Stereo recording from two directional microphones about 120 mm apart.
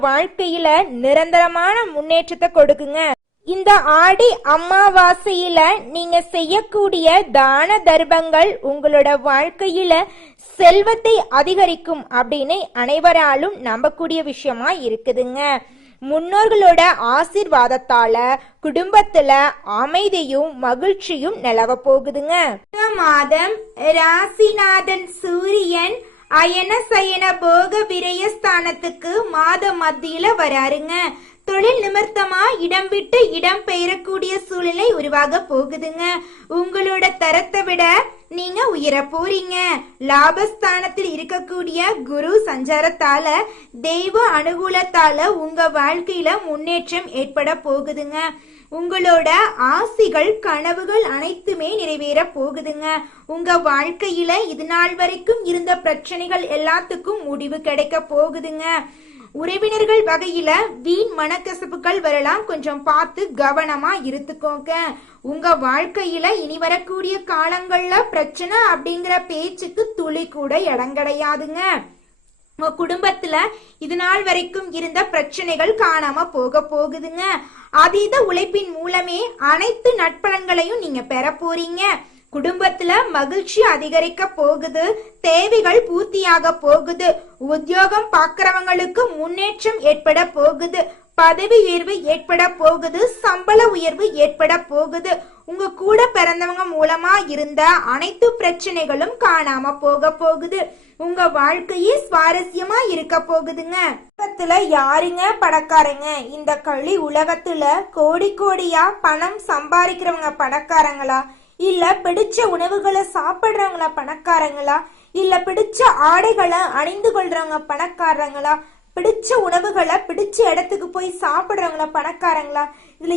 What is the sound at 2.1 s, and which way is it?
Child singing, 10° left (ahead or behind).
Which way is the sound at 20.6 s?
10° left (ahead or behind).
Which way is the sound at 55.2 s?
40° left (ahead or behind).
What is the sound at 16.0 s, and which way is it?
Child singing, centre (ahead or behind).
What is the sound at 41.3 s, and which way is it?
A woman's voice, 15° left (ahead or behind).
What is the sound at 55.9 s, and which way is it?
A woman's voice, 15° left (ahead or behind).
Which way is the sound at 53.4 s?
5° left (ahead or behind).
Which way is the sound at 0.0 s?
15° left (ahead or behind).